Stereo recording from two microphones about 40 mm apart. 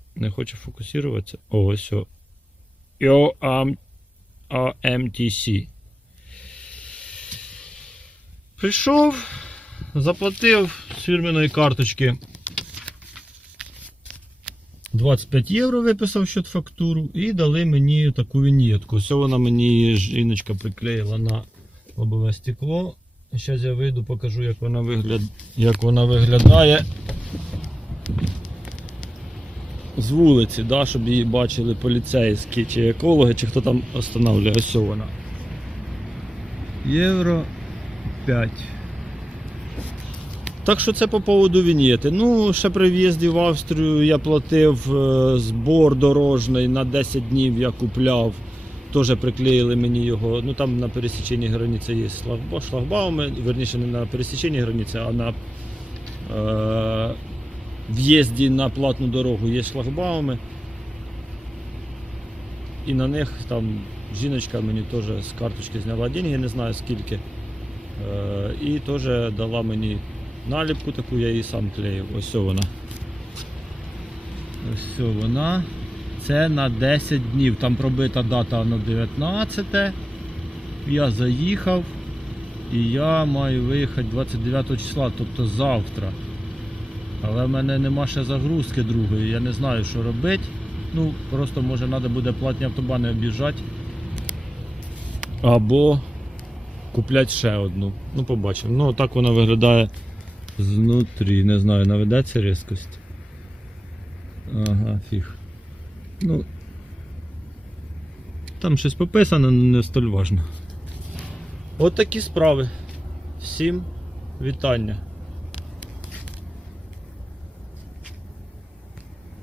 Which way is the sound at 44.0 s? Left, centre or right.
Centre.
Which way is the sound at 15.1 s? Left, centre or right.
Centre.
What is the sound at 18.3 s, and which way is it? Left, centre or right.
Speech, centre.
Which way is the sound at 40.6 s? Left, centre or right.
Right.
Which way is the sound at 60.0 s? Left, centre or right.
Right.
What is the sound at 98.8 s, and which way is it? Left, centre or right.
Speech, centre.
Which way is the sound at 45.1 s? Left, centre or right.
Right.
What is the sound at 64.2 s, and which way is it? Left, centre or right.
Mantra, centre.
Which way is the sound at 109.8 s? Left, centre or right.
Left.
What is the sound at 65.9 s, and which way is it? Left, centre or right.
Mantra, centre.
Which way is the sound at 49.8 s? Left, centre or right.
Right.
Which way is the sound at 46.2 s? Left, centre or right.
Right.